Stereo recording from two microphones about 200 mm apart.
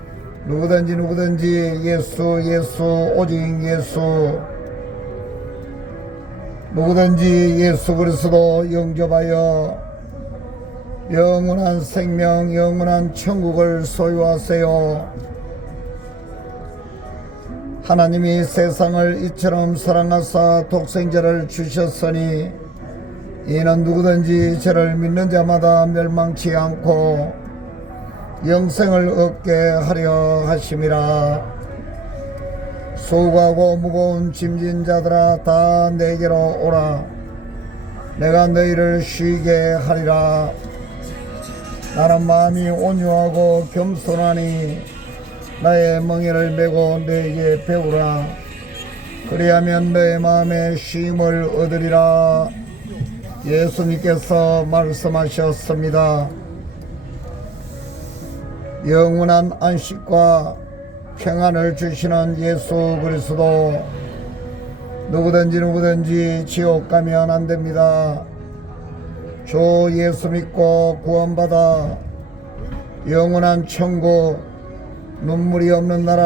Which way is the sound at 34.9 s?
45° right (ahead or behind).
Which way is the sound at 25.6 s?
20° right (ahead or behind).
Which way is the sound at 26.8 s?
45° right (ahead or behind).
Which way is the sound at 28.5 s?
45° right (ahead or behind).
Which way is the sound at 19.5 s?
40° right (ahead or behind).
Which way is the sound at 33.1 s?
50° right (ahead or behind).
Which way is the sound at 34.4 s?
20° right (ahead or behind).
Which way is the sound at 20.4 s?
20° right (ahead or behind).